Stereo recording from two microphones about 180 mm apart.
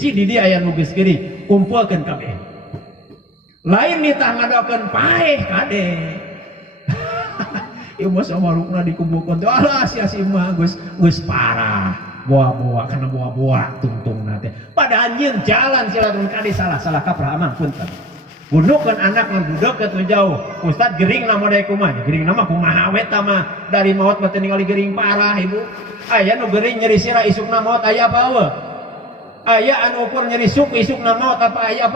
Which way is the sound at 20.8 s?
50° right (ahead or behind).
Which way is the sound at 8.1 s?
30° right (ahead or behind).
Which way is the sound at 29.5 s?
30° right (ahead or behind).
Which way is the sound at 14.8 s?
30° right (ahead or behind).